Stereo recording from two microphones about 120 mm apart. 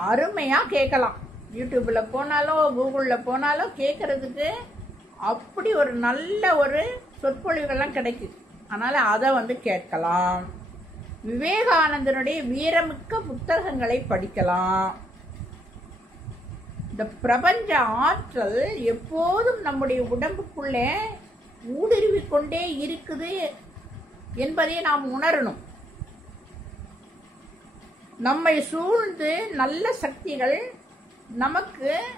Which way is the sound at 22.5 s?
15° right (ahead or behind).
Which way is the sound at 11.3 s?
5° right (ahead or behind).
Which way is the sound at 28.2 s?
10° right (ahead or behind).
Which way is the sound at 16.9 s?
10° right (ahead or behind).